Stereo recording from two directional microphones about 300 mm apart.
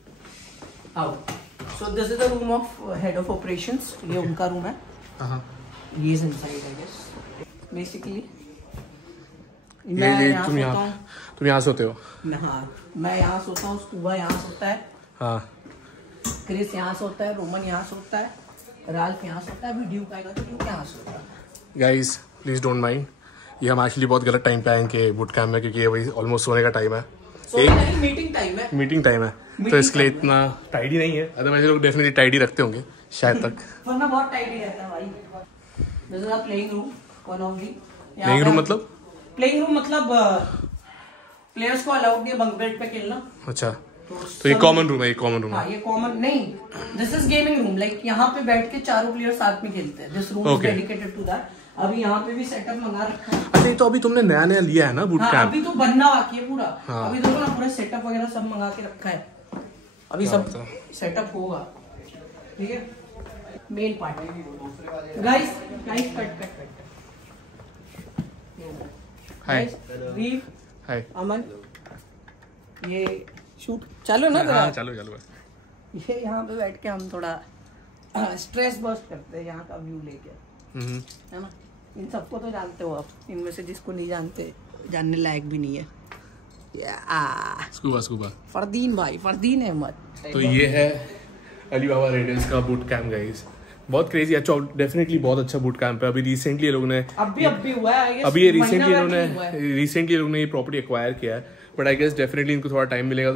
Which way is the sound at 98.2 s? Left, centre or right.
Centre.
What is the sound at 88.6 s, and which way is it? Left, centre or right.
A woman's voice, centre.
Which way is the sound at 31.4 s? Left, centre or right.
Left.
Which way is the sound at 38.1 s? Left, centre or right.
Centre.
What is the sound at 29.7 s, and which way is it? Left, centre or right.
Speech, centre.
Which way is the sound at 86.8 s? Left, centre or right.
Centre.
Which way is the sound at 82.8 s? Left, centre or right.
Centre.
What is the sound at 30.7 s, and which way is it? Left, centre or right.
Speech, centre.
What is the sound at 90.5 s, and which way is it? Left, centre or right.
A man's voice, left.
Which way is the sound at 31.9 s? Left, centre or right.
Centre.